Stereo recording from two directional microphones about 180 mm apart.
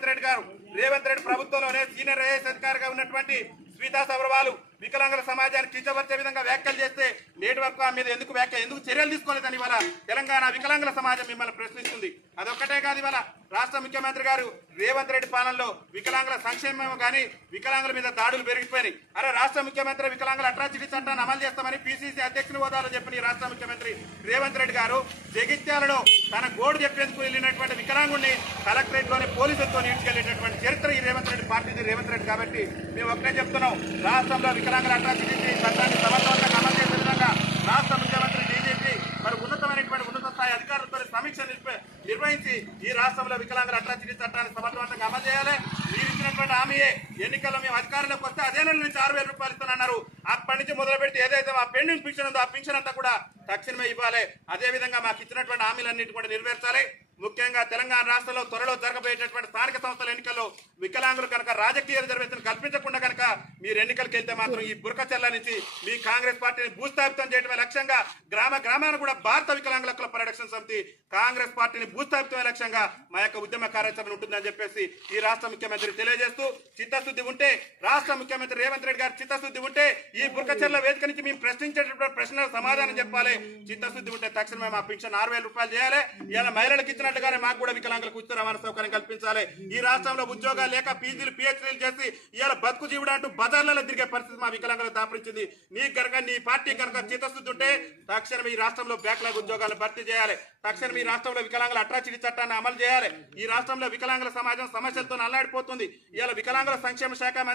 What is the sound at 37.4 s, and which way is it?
Vehicle, 35° right (ahead or behind).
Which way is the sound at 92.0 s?
5° left (ahead or behind).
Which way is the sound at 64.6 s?
5° left (ahead or behind).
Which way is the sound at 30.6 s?
Centre (ahead or behind).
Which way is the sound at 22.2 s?
5° left (ahead or behind).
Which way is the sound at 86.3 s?
5° left (ahead or behind).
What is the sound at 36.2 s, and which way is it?
Vehicle, 25° left (ahead or behind).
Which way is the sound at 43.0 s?
5° left (ahead or behind).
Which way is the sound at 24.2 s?
Centre (ahead or behind).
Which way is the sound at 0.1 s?
5° left (ahead or behind).